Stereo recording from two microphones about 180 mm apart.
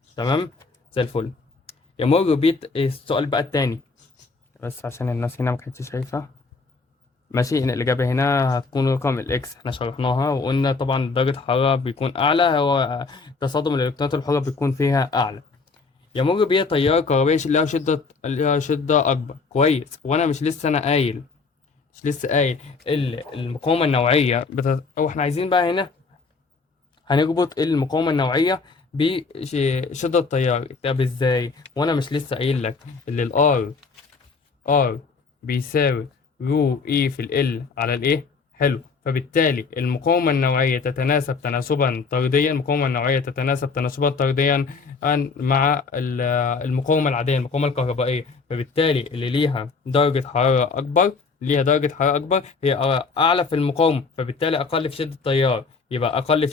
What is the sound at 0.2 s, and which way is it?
Speech, 25° left (ahead or behind).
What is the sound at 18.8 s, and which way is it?
Speech, 45° left (ahead or behind).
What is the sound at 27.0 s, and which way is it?
Speech, 25° left (ahead or behind).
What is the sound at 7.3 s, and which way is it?
Speech, 20° left (ahead or behind).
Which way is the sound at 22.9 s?
30° left (ahead or behind).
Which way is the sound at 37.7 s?
60° left (ahead or behind).